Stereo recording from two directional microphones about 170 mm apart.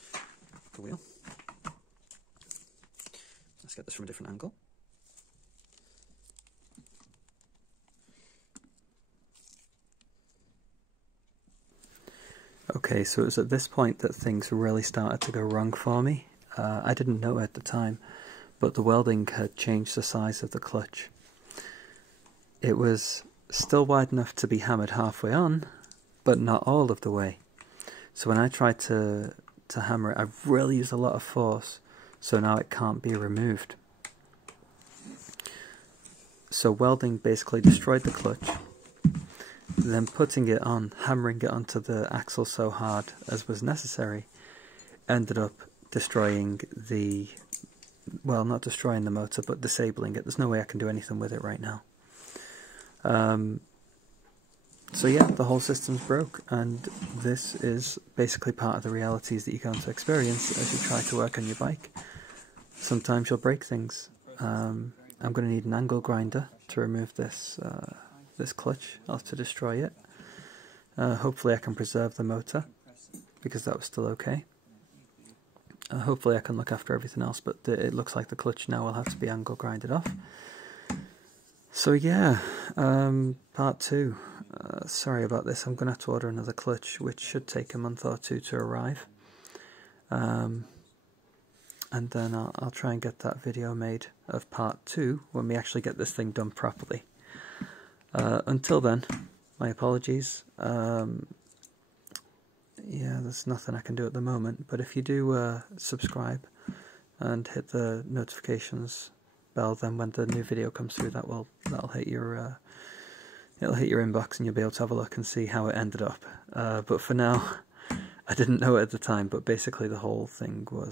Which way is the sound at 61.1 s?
20° right (ahead or behind).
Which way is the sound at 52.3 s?
15° right (ahead or behind).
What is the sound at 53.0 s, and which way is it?
Speech, 20° right (ahead or behind).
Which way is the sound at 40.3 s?
20° right (ahead or behind).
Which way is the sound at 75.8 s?
30° right (ahead or behind).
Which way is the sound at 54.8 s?
25° right (ahead or behind).